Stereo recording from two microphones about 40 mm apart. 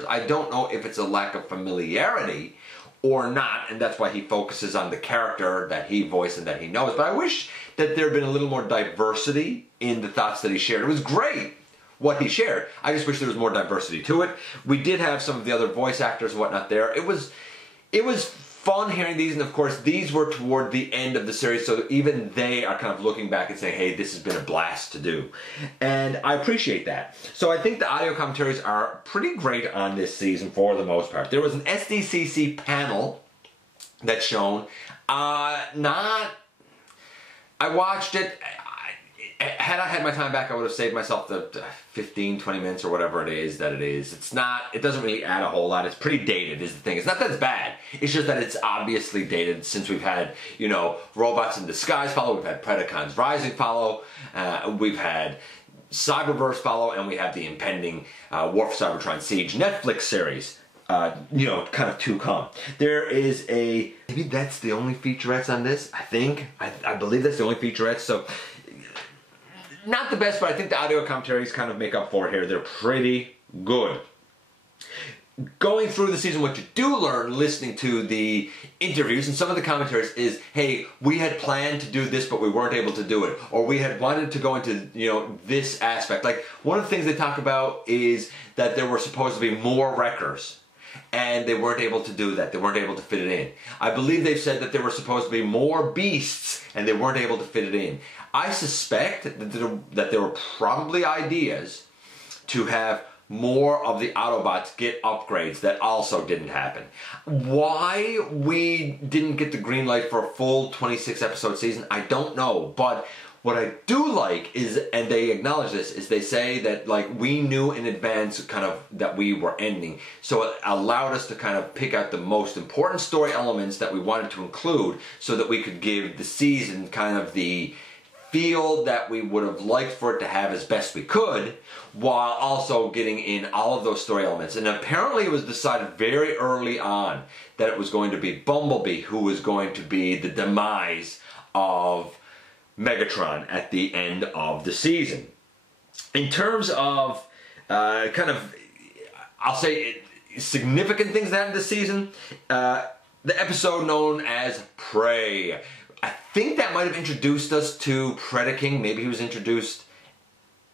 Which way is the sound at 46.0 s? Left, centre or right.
Left.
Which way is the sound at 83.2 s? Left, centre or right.
Centre.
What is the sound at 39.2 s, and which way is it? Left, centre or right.
Throat clearing, left.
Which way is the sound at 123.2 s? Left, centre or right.
Centre.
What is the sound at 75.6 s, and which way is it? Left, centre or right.
Speech, left.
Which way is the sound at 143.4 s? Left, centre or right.
Left.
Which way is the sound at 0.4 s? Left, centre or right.
Centre.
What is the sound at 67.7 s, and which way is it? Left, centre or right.
Speech, left.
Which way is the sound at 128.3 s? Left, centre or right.
Centre.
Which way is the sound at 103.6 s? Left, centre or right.
Left.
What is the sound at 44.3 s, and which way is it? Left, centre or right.
Speech, left.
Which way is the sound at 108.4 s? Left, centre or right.
Centre.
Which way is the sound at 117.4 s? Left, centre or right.
Centre.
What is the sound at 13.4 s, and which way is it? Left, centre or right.
Speech, left.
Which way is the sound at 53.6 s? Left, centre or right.
Centre.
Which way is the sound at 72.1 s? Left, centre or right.
Left.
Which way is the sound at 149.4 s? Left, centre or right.
Centre.